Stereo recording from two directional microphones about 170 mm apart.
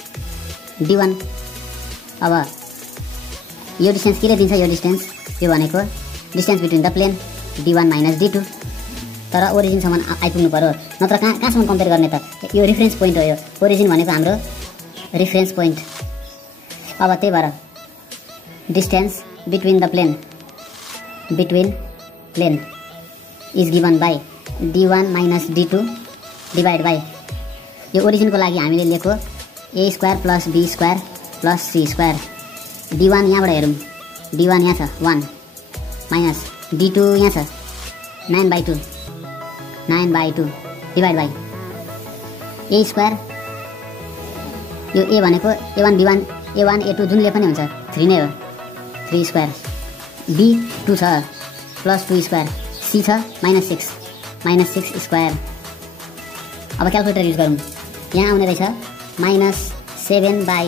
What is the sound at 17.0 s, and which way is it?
Speech, 20° left (ahead or behind).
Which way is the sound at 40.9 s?
20° left (ahead or behind).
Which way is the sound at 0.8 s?
25° left (ahead or behind).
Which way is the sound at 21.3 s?
20° left (ahead or behind).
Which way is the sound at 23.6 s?
20° left (ahead or behind).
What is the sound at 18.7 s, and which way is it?
Speech, 20° left (ahead or behind).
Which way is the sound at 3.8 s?
20° left (ahead or behind).